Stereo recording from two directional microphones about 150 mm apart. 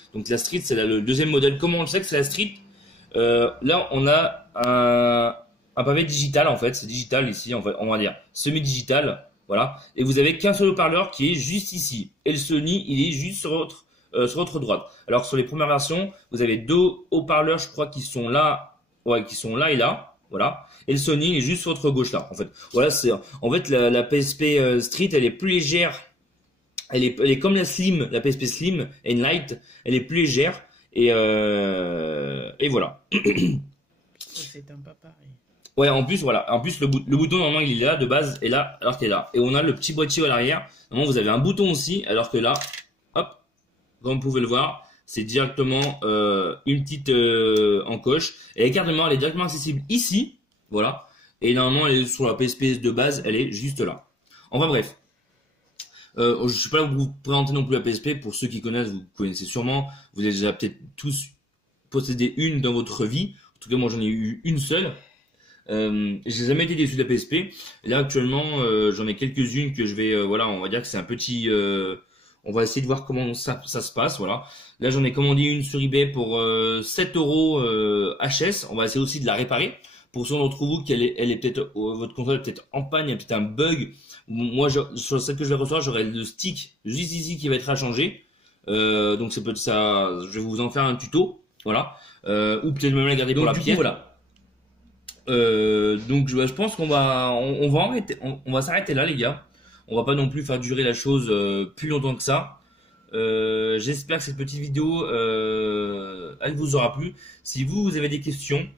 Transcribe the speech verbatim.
Donc la Street, c'est le deuxième modèle. Comment on le sait que c'est la Street? euh, Là, on a un, un pavé digital en fait. C'est digital ici, on va, on va dire semi-digital. Voilà. Et vous avez qu'un seul haut-parleur qui est juste ici. Et le Sony, il est juste sur votre, euh, sur votre droite. Alors sur les premières versions, vous avez deux haut-parleurs, je crois, qui sont là, ouais, qui sont là et là. Voilà. Et le Sony, il est juste sur votre gauche là. En fait, voilà, c'est en fait la, la P S P Street, elle est plus légère. Elle est, elle est comme la Slim, la P S P Slim and Light. Elle est plus légère et euh, et voilà. C'est un pas pareil. Ouais, en plus, voilà. En plus, le, bout, le bouton, normalement, il est là, de base, et là, alors qu'il est là. Et on a le petit boîtier à l'arrière. Normalement, vous avez un bouton aussi, alors que là, hop, comme vous pouvez le voir, c'est directement euh, une petite euh, encoche. Et la carte mémoire, elle est directement accessible ici. Voilà. Et normalement, elle est sur la P S P de base, elle est juste là. Enfin, bref. Euh, je ne suis pas là pour vous présenter non plus la P S P. Pour ceux qui connaissent, vous connaissez sûrement. Vous avez déjà peut-être tous possédé une dans votre vie. En tout cas, moi, j'en ai eu une seule. Euh, j'ai jamais été déçu de la P S P. Là actuellement, euh, j'en ai quelques-unes que je vais, euh, voilà, on va dire que c'est un petit. Euh, on va essayer de voir comment ça, ça se passe, voilà. Là, j'en ai commandé une sur eBay pour euh, sept euros euh, H S. On va essayer aussi de la réparer. Pour ceux d'entre vous qui elle est, elle est peut-être, euh, votre console est peut-être en panne, il y a peut-être un bug. Moi, je, sur celle que je vais recevoir, j'aurai le stick juste ici qui va être à changer. Euh, donc c'est peut-être ça. Je vais vous en faire un tuto, voilà. Euh, ou peut-être même la garder pour la pièce, voilà. Euh, donc je, je pense qu'on va on, on va arrêter, on, on va s'arrêter là les gars. On va pas non plus faire durer la chose euh, plus longtemps que ça. Euh, J'espère que cette petite vidéo euh, elle vous aura plu. Si vous, vous avez des questions,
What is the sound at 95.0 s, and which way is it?
Speech, 35° left (ahead or behind).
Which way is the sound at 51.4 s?
45° left (ahead or behind).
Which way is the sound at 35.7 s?
40° left (ahead or behind).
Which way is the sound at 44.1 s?
50° left (ahead or behind).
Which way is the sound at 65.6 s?
35° left (ahead or behind).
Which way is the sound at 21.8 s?
45° left (ahead or behind).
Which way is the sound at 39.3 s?
50° left (ahead or behind).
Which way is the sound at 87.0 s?
40° left (ahead or behind).